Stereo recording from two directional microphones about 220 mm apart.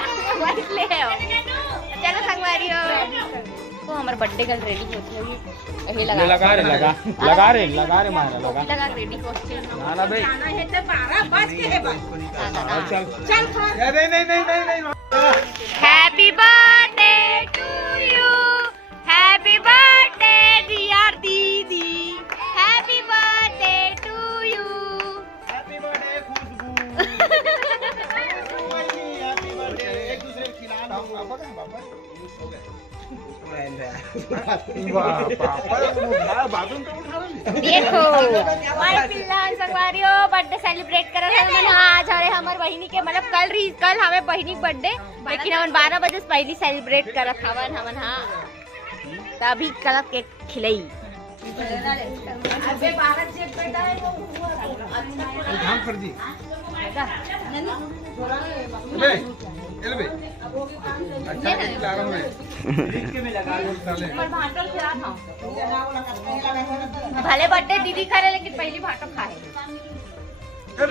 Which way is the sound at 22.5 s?
5° left (ahead or behind).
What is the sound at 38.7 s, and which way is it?
A woman's voice, 5° right (ahead or behind).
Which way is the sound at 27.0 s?
20° left (ahead or behind).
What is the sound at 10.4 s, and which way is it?
A woman's voice, 45° left (ahead or behind).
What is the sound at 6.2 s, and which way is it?
Speech, 35° right (ahead or behind).